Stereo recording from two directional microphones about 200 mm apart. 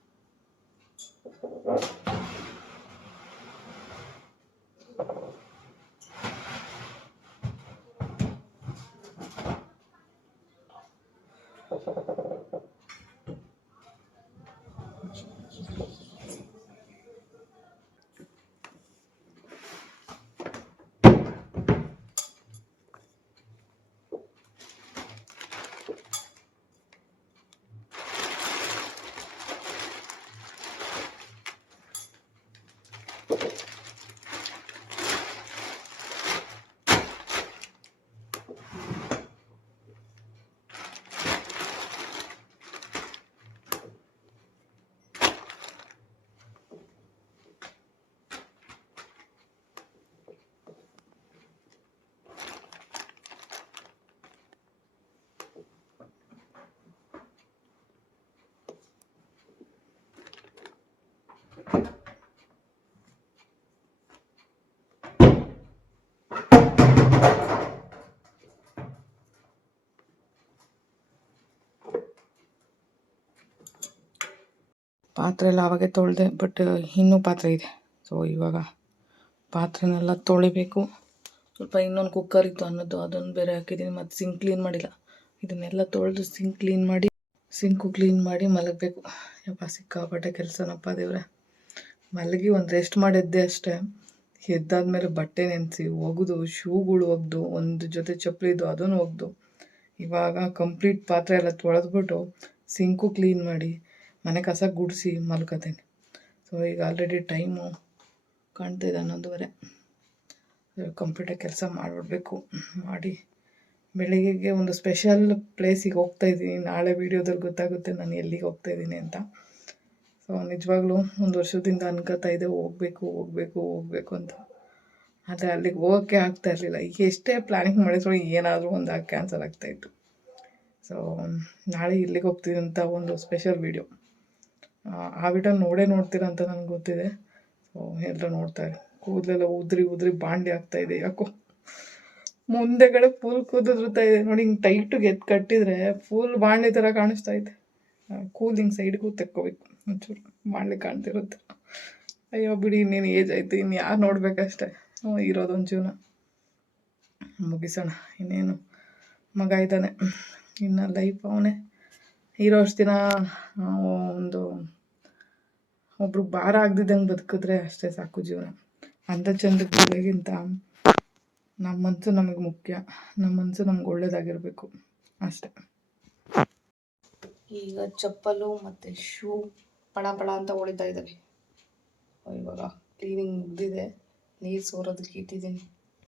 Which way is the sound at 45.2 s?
10° right (ahead or behind).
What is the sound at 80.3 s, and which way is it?
Speech, centre (ahead or behind).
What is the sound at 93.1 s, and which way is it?
Speech, 5° right (ahead or behind).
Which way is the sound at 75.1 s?
20° right (ahead or behind).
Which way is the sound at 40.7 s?
5° right (ahead or behind).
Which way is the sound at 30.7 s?
10° right (ahead or behind).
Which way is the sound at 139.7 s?
10° right (ahead or behind).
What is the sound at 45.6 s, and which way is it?
Coin, 20° right (ahead or behind).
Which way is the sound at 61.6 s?
5° right (ahead or behind).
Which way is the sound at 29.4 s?
10° right (ahead or behind).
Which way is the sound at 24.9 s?
10° left (ahead or behind).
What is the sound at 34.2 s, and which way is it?
Sewing machine, 10° right (ahead or behind).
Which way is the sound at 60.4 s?
10° right (ahead or behind).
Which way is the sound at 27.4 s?
5° right (ahead or behind).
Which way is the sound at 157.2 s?
10° right (ahead or behind).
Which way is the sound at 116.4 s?
10° right (ahead or behind).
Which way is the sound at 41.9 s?
5° right (ahead or behind).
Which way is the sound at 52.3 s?
15° right (ahead or behind).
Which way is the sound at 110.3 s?
10° right (ahead or behind).